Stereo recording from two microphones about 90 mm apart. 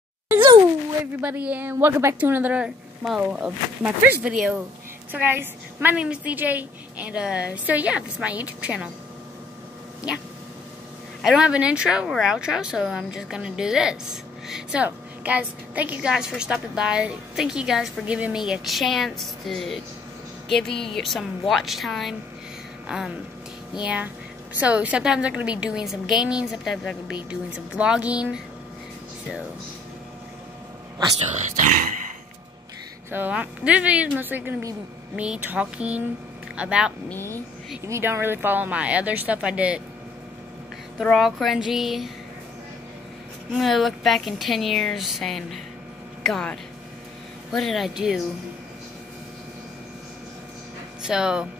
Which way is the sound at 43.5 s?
Centre (ahead or behind).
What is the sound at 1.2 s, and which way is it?
A woman's voice, 15° right (ahead or behind).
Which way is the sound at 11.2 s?
10° right (ahead or behind).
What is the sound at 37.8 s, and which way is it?
A woman's voice, 30° right (ahead or behind).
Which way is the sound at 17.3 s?
5° right (ahead or behind).